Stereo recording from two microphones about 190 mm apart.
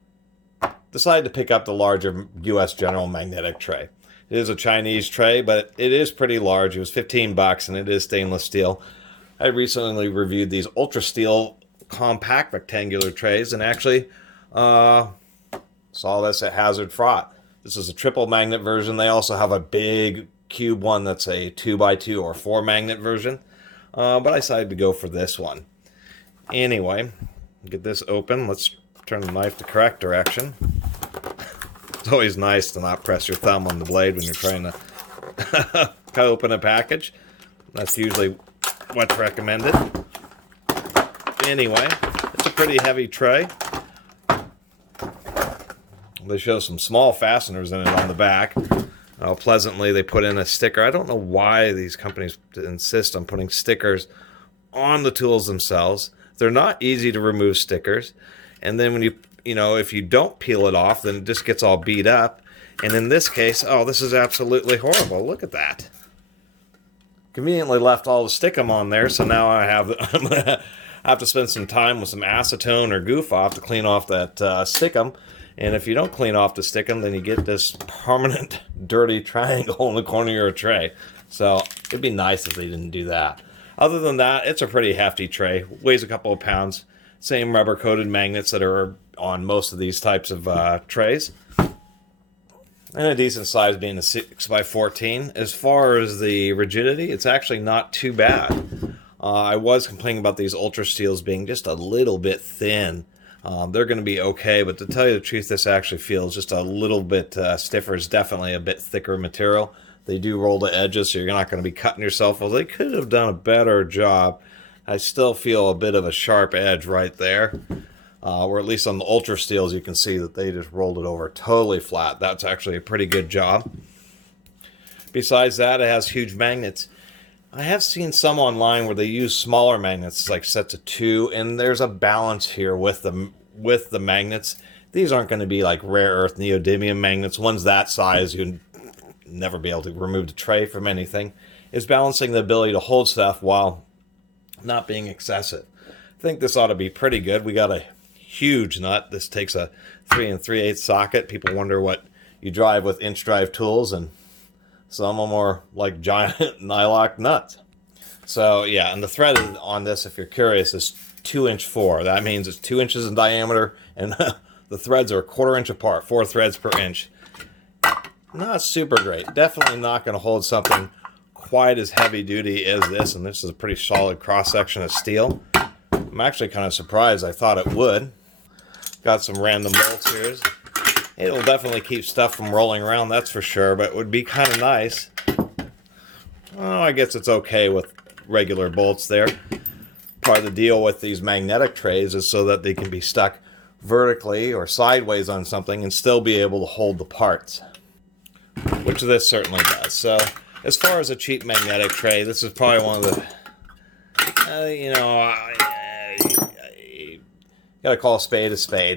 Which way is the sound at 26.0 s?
45° left (ahead or behind).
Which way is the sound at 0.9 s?
35° left (ahead or behind).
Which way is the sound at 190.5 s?
40° left (ahead or behind).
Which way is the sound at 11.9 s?
55° left (ahead or behind).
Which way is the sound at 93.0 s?
20° left (ahead or behind).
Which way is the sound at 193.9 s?
15° left (ahead or behind).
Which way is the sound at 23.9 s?
55° left (ahead or behind).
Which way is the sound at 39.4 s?
40° left (ahead or behind).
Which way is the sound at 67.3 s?
20° left (ahead or behind).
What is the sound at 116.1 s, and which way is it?
Speech, 45° left (ahead or behind).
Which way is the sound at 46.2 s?
45° left (ahead or behind).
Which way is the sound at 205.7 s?
50° left (ahead or behind).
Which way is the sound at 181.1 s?
40° left (ahead or behind).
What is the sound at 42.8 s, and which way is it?
Speech, 50° left (ahead or behind).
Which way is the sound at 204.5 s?
50° left (ahead or behind).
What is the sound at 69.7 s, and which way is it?
Speech, 45° left (ahead or behind).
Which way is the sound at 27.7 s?
50° left (ahead or behind).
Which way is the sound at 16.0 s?
20° left (ahead or behind).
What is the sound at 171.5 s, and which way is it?
Speech, 40° left (ahead or behind).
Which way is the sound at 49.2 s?
65° left (ahead or behind).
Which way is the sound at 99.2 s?
35° left (ahead or behind).